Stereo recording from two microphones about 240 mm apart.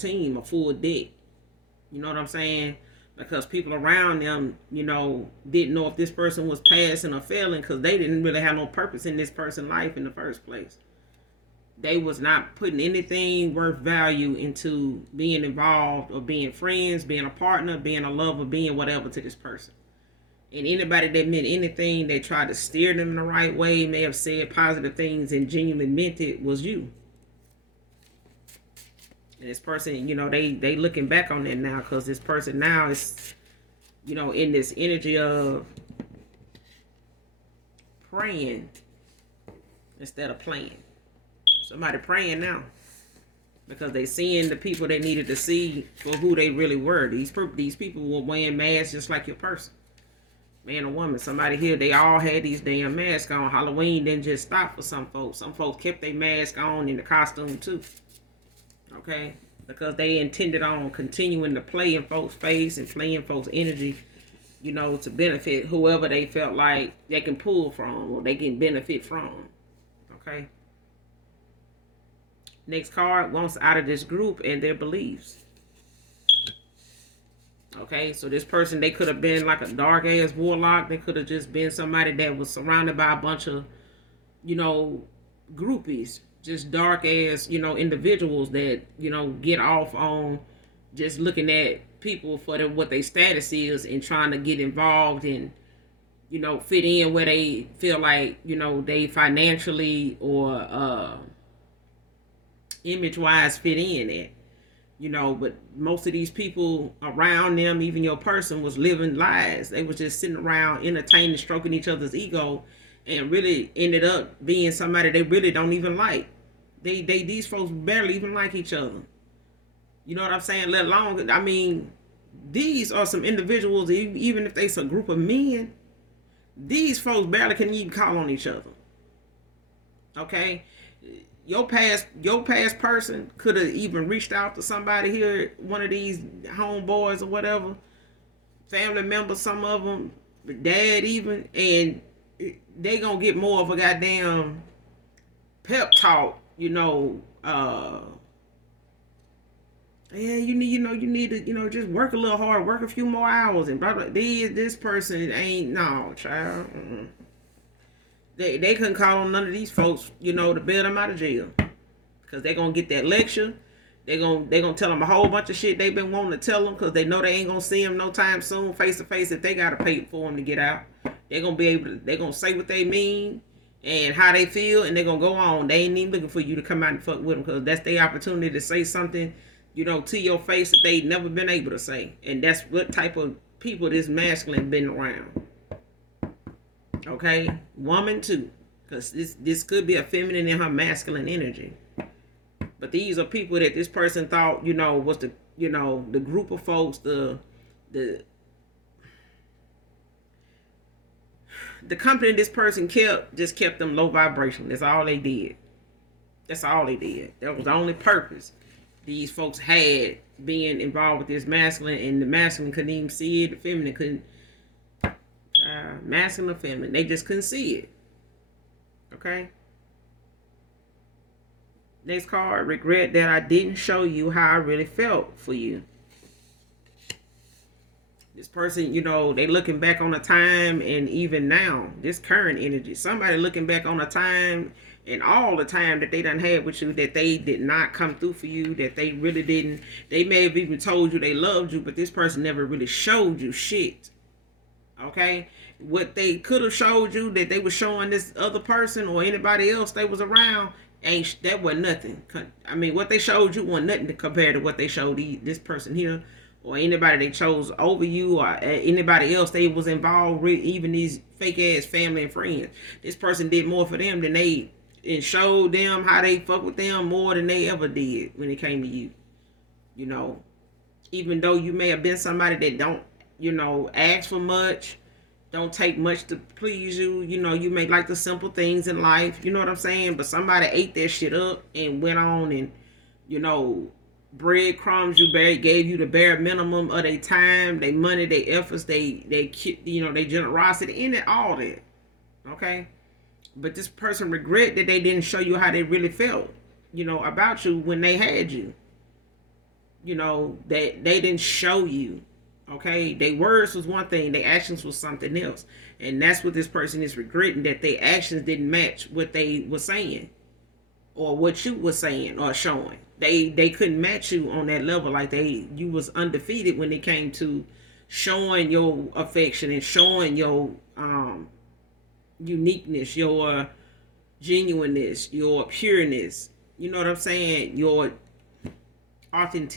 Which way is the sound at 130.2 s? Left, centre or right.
Right.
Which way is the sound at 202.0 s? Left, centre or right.
Right.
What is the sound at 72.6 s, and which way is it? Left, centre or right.
Speech, right.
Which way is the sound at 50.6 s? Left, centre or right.
Right.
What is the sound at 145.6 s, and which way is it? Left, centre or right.
A man's voice, right.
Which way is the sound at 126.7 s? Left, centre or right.
Right.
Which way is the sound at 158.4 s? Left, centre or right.
Right.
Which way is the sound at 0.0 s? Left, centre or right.
Right.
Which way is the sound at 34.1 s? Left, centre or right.
Right.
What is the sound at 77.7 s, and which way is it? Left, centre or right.
A man's voice, right.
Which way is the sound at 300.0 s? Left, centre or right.
Right.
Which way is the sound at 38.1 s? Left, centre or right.
Right.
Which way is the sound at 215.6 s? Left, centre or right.
Right.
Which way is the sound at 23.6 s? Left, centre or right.
Right.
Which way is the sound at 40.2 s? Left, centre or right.
Right.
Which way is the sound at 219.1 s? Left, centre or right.
Right.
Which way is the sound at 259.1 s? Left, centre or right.
Right.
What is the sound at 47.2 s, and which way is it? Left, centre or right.
Speech, right.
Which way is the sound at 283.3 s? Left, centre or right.
Right.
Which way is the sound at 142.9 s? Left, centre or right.
Right.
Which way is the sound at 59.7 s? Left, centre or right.
Right.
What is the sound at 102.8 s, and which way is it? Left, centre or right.
Speech, right.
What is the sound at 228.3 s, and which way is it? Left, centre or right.
Speech, right.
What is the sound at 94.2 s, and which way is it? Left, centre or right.
Speech, right.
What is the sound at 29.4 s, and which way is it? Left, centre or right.
Speech, right.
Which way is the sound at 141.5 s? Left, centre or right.
Right.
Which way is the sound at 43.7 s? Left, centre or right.
Right.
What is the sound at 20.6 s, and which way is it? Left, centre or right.
Speech, right.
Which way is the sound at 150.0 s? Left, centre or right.
Right.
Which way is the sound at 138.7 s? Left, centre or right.
Right.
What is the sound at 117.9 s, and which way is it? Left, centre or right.
A man's voice, right.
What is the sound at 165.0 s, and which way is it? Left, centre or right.
Speech, right.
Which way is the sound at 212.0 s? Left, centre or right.
Right.